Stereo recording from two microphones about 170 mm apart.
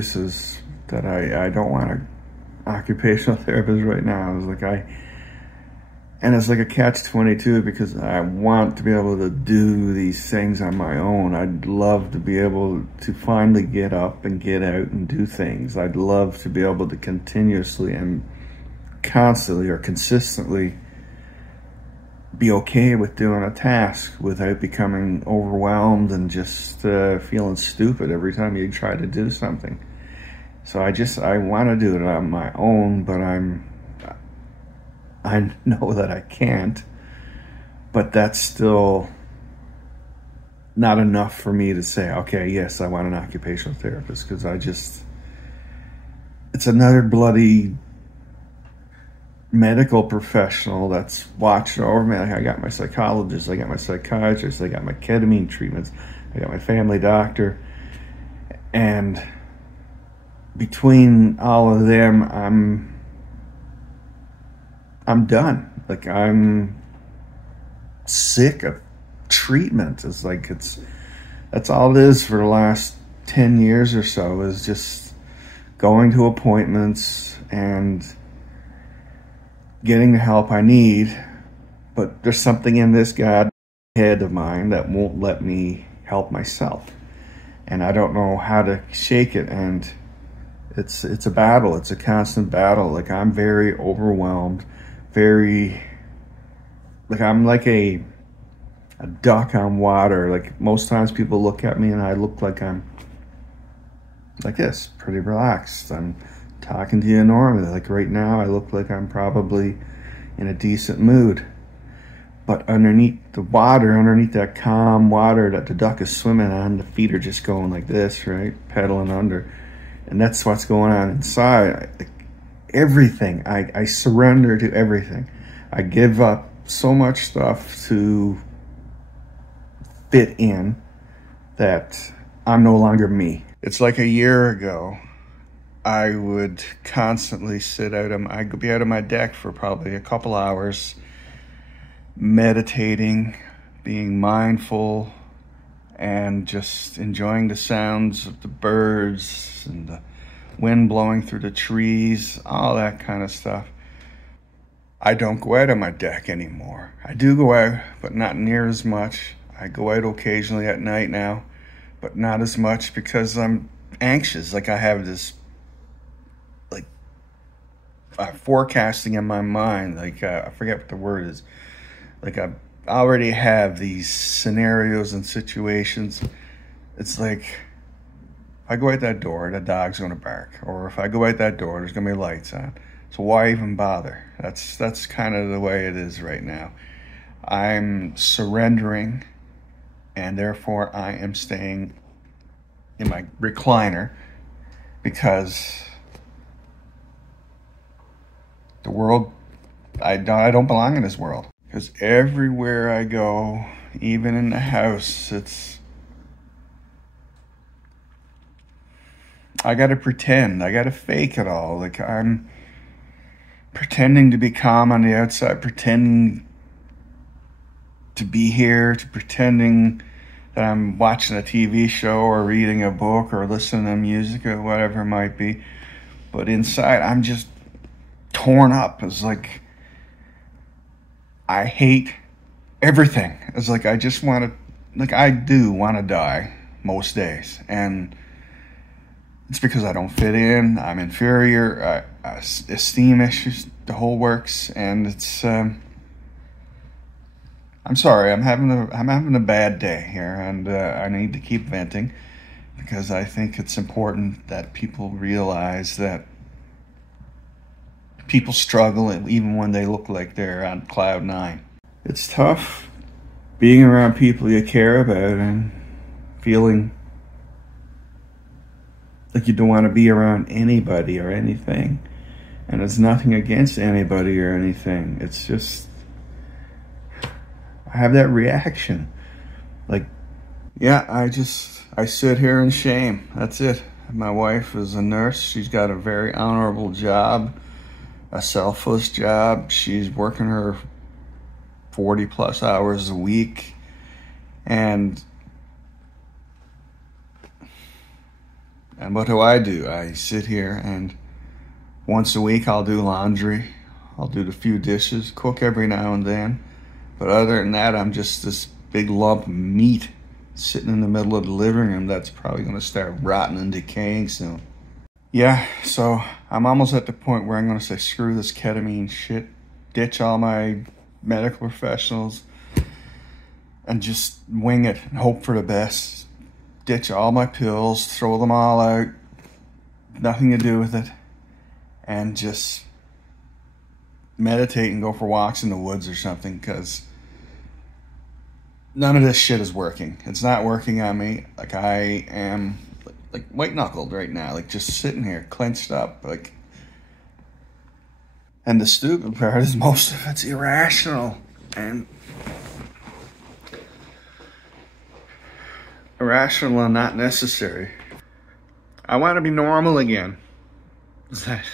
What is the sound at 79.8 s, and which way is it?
Speech, 15° right (ahead or behind).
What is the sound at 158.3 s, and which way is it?
Speech, 15° left (ahead or behind).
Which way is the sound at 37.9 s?
15° right (ahead or behind).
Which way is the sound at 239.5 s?
15° left (ahead or behind).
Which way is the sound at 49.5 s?
15° right (ahead or behind).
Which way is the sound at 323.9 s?
15° left (ahead or behind).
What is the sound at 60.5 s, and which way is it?
Speech, 15° right (ahead or behind).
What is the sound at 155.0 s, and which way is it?
Speech, 15° left (ahead or behind).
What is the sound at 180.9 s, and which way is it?
Speech, 15° left (ahead or behind).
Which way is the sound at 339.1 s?
20° left (ahead or behind).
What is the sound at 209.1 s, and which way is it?
Speech, 15° left (ahead or behind).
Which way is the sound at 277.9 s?
15° right (ahead or behind).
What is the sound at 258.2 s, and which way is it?
Speech, 20° left (ahead or behind).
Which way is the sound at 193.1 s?
10° left (ahead or behind).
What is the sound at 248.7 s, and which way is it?
Speech, 20° left (ahead or behind).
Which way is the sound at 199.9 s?
20° left (ahead or behind).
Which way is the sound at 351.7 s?
30° left (ahead or behind).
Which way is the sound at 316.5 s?
15° left (ahead or behind).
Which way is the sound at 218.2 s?
15° left (ahead or behind).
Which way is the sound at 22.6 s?
15° right (ahead or behind).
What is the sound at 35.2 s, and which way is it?
Speech, 15° right (ahead or behind).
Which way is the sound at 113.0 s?
15° right (ahead or behind).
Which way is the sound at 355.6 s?
15° left (ahead or behind).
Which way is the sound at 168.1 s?
15° left (ahead or behind).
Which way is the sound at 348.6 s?
20° left (ahead or behind).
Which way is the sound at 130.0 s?
15° right (ahead or behind).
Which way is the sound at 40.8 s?
15° right (ahead or behind).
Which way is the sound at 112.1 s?
15° right (ahead or behind).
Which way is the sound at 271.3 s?
15° right (ahead or behind).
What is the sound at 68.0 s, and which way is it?
Speech, 20° right (ahead or behind).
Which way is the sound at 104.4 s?
20° right (ahead or behind).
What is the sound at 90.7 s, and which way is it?
Speech, 15° right (ahead or behind).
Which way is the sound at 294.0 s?
15° left (ahead or behind).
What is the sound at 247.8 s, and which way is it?
Speech, 20° left (ahead or behind).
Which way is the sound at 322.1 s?
15° left (ahead or behind).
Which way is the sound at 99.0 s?
15° right (ahead or behind).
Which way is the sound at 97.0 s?
15° right (ahead or behind).